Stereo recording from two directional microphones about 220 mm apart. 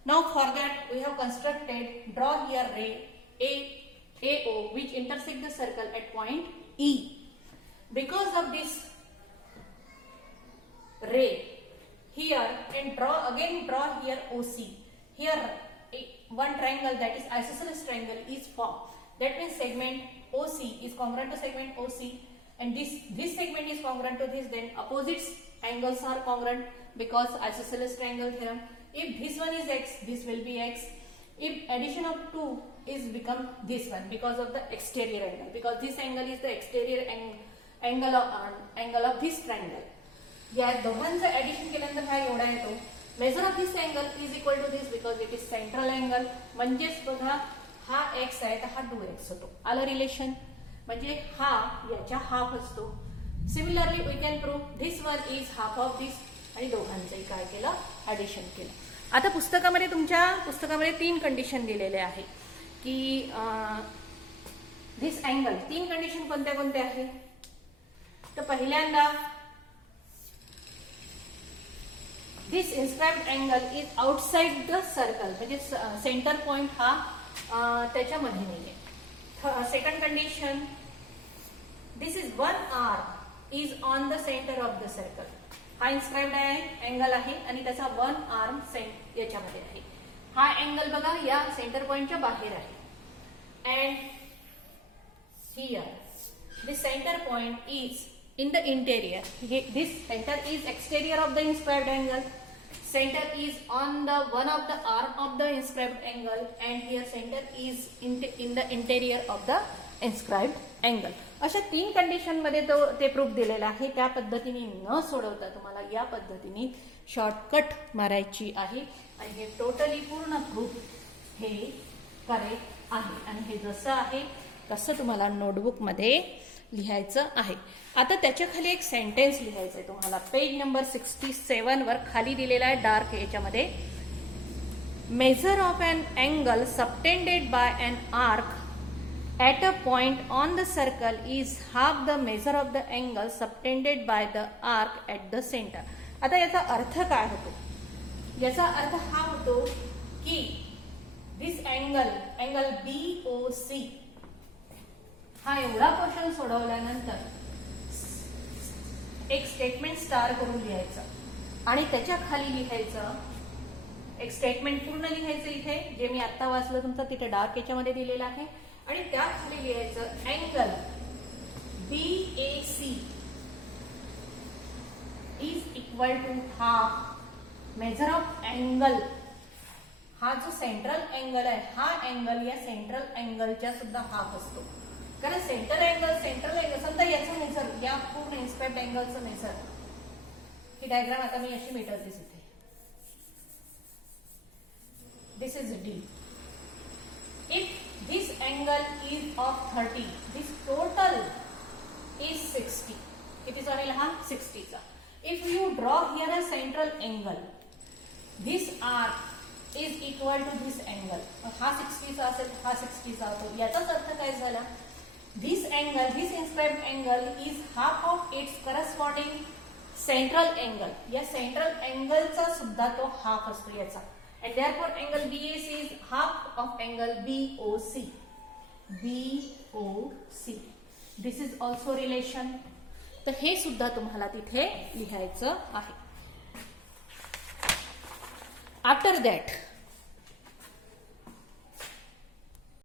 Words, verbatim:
Now for that we have constructed, draw here ray A, A O which intersect the circle at point E. Because of this ray here, and draw again draw here O C. Here one triangle, that is isosceles triangle, is formed. That means segment O C is congruent to segment O C, and this this segment is congruent to this, then opposite angles are congruent because isosceles triangle theorem. If this one is x, this will be x. If addition of two is become this one because of the exterior angle, because this angle is the exterior ang angle of uh, angle of this triangle. या दोघांचं addition केल्यानंतर हा एवढा येतो. Measure of this angle is equal to this because it is central angle. म्हणजेच बघा हा x आहे तर हा टू एक्स होतो. आलं रिलेशन. म्हणजे हा याच्या हाफ असतो. Similarly we can prove this one is half of this, आणि दोघांचंही काय केलं, ऍडिशन केलं. आता पुस्तकामध्ये तुमच्या पुस्तकामध्ये तीन कंडिशन दिलेले आहे की दिस अँगल, तीन कंडिशन कोणत्या कोणत्या आहे. तर पहिल्यांदा this inscribed angle is outside the circle, म्हणजे सेंटर पॉइंट हा त्याच्यामध्ये नाहीये. Second condition, this is one arm is on the centre of the circle. हा इन्स्क्राइब्ड आहे अँगल आहे आणि त्याचा वन आर्म सेंट याच्यामध्ये आहे. हा अँगल बघा या सेंटर पॉइंटच्या बाहेर आहे. And here this centre point is in the interior. This center is exterior of the inscribed angle. Center is on the one of the arm of the inscribed angle, and here center is in the, in the interior of the inscribed angle. अशा तीन condition मध्ये तो ते proof दिलेला आहे. त्या पद्धतीने न सोडवता तुम्हाला या पद्धतीने शॉर्टकट मारायची आहे, आणि हे टोटली पूर्ण प्रूफ हे करेक्ट आहे, आणि हे जसं आहे तसं तुम्हाला नोटबुक मध्ये लिहायचं आहे. आता त्याच्या खाली एक सेंटेन्स लिहायचं आहे तुम्हाला. पेज नंबर सिक्स्टी सेवन वर खाली दिलेला आहे डार्क याच्यामध्ये. Measure of N angle subtended bye an arc at a point on the circle is half the measure of the angle subtended by the arc at the centre. आता याचा अर्थ काय होतो? याचा अर्थ हा होतो की this angle angle B O सी हा एवढा क्वेश्चन सोडवल्यानंतर एक स्टेटमेंट स्टार करून लिहायचं, आणि त्याच्या खाली लिहायचं एक स्टेटमेंट पूर्ण लिहायचं इथे, जे मी आता वाचलं तुमचं तिथे डार्क याच्यामध्ये दिलेलं आहे, आणि त्या खाली लिहायचं angle B A C is equal to half measure of angle. हा जो सेंट्रल अँगल आहे हा अँगल या सेंट्रल अँगलच्या सुद्धा हाफ असतो, कारण सेंटर अँगल सेंट्रल अँगल समजा याचा मेजर, या पूर्ण इन्स्क्राइब्ड अँगलचं मेजर, ही डायग्राम आता मी अशी मीटर दिस इथे. This is D. If this angle is of thirty, this total is sixty. कितीचा होईल हा? सिक्स्टीचा. If you draw here a central angle, this arc is equal to this angle. हा सिक्स्टीचा असेल, हा सिक्स्टीचा होतो. याचाच अर्थ काय झाला? This angle, this inscribed angle is half of its corresponding central angle. या central angle चा सुद्धा तो half असतो याचा. And therefore angle B A C is half of angle B O C. B O C. This is also relation. तर हे सुद्धा तुम्हाला तिथे लिहायचं आहे. After that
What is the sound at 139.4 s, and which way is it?
A woman's voice, 5° left (ahead or behind).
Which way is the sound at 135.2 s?
Centre (ahead or behind).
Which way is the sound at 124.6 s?
20° left (ahead or behind).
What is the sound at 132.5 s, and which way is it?
A woman's voice, centre (ahead or behind).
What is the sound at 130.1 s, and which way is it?
A woman's voice, 15° left (ahead or behind).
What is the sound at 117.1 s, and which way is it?
A woman's voice, 25° left (ahead or behind).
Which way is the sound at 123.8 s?
Centre (ahead or behind).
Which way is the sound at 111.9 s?
5° left (ahead or behind).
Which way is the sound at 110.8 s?
15° left (ahead or behind).